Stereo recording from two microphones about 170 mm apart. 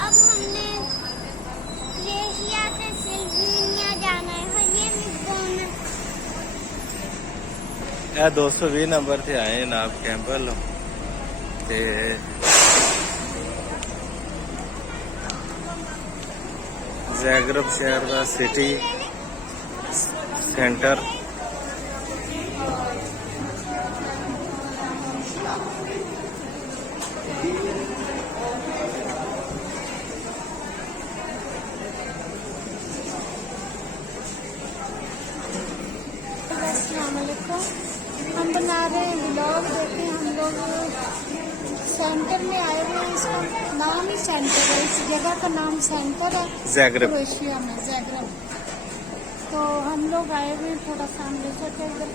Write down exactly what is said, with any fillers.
अब हमने क्रोएशिया से स्लोवेनिया जाना है और ये मैकडॉनल्ड ਇਹ दो सौ बीस नंबर से आए जनाब कैंपल ते ज़ाग्रेब शहर का सिटी सेंटर हम बना रहे हैं व्लॉग। देखते हैं हम लोग सेंटर में आए हुए हैं। इसका नाम ही सेंटर है, इस जगह का नाम सेंटर है ज़ाग्रेब क्रोएशिया में, ज़ाग्रेब। तो हम लोग आए हुए हैं, थोड़ा सा हमने सोचा इधर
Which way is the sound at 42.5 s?
20° right (ahead or behind).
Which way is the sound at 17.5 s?
15° right (ahead or behind).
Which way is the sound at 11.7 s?
20° right (ahead or behind).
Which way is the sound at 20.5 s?
10° right (ahead or behind).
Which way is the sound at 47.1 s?
25° right (ahead or behind).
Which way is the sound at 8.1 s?
10° right (ahead or behind).